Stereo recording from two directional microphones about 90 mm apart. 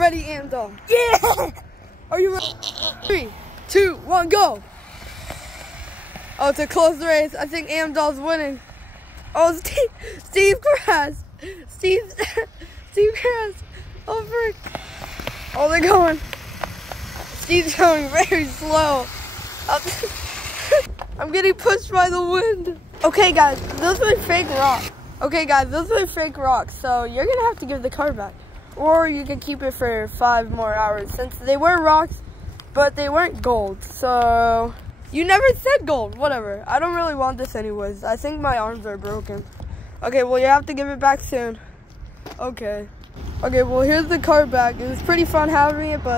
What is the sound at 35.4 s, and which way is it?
Speech, 10° left (ahead or behind).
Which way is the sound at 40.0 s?
10° left (ahead or behind).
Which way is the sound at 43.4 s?
15° right (ahead or behind).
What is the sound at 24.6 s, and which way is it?
Speech, centre (ahead or behind).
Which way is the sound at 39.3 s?
40° left (ahead or behind).